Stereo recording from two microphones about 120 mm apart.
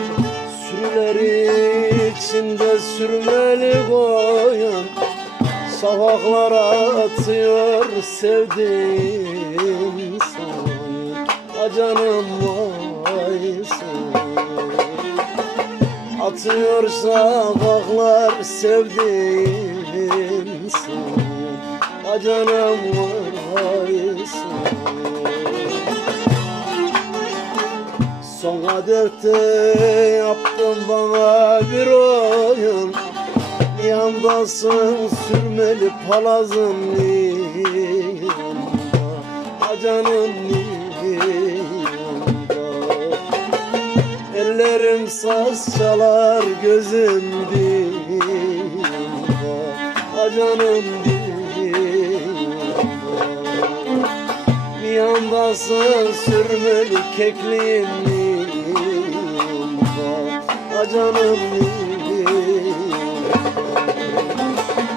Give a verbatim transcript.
Sürüler içinde sürmeli koyun, sokaklara atıyor sevdiğim soyun. A canım vay soyun. Atıyor sokaklar sevdiğim soyun. A canım vay soyun. Son kadehte yaptın bana bir oyun, yandasın sürmeli palazın yanında, acanın yanında. Ellerim saz çalar gözüm diyanda, acanın diyanda. Yandasın sürmeli kekliğin yanında, acanın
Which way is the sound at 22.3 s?
10° left (ahead or behind).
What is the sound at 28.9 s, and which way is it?
Music, 25° left (ahead or behind).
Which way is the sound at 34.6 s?
25° left (ahead or behind).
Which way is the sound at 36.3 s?
30° left (ahead or behind).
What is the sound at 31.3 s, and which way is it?
Music, 30° left (ahead or behind).